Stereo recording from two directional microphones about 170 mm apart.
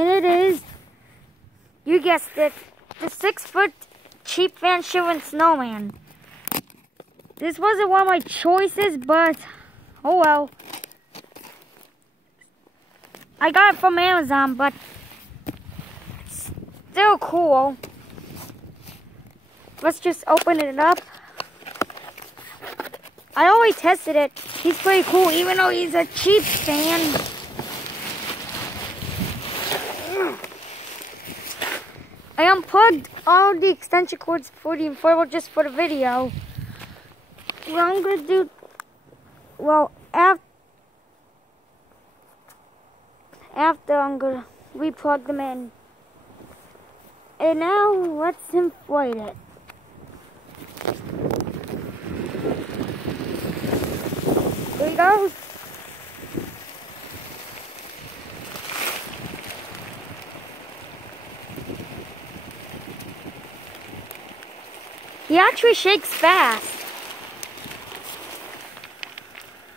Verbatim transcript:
And it is, you guessed it, the six foot cheap fan shivering snowman. This wasn't one of my choices, but oh well. I got it from Amazon, but still cool. Let's just open it up. I already tested it. He's pretty cool, even though he's a cheap fan. I unplugged all the extension cords for the inflatable just for the video. What I'm gonna do, well, after, after I'm gonna replug them in. And now let's inflate it. There we go. He actually shakes fast.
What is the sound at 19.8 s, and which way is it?
Speech, 5° right (ahead or behind).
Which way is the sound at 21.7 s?
25° left (ahead or behind).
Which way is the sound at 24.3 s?
35° left (ahead or behind).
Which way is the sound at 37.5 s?
25° left (ahead or behind).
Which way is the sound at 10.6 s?
45° left (ahead or behind).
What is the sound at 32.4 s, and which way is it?
Speech, 5° left (ahead or behind).